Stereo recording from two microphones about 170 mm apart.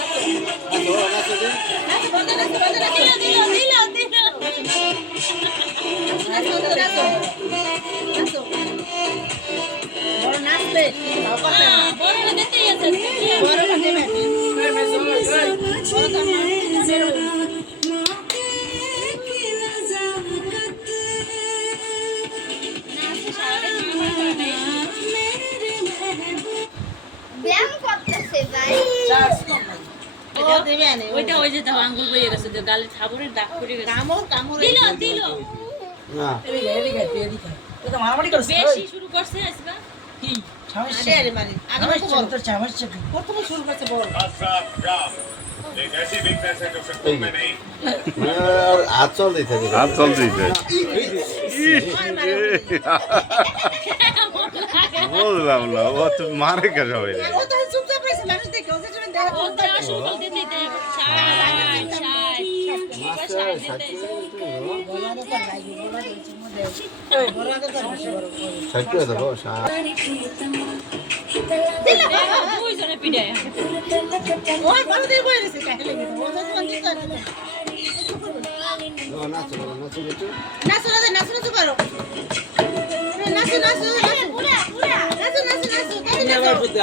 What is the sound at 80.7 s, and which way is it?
Speech, 90° right.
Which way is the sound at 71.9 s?
90° right.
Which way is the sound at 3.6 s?
90° right.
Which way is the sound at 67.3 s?
90° right.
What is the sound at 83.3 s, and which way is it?
Music, 90° right.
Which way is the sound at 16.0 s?
90° right.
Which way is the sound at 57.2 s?
90° right.